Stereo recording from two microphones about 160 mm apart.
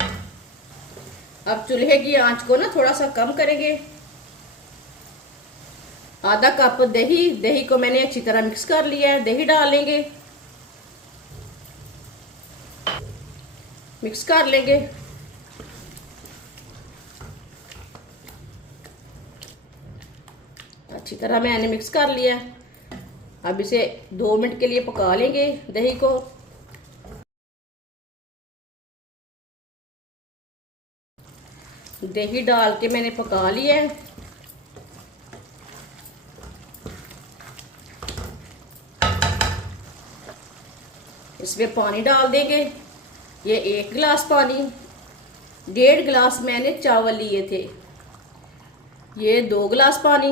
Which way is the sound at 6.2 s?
70° left (ahead or behind).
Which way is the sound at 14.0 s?
70° left (ahead or behind).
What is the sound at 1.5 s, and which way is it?
A woman's voice, 75° left (ahead or behind).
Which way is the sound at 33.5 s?
75° left (ahead or behind).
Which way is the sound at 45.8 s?
70° left (ahead or behind).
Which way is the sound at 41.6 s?
70° left (ahead or behind).